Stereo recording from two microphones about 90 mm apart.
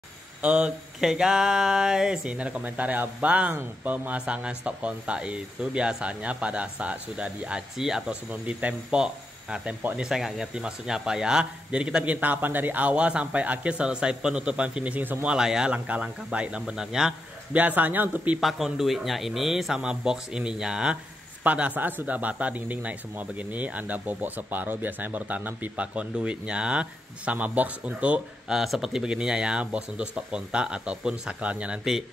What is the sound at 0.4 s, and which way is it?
A man's voice, 15° right (ahead or behind).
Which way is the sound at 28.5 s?
5° right (ahead or behind).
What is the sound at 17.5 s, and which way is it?
Speech, 20° right (ahead or behind).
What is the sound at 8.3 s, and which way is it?
A man's voice, 15° right (ahead or behind).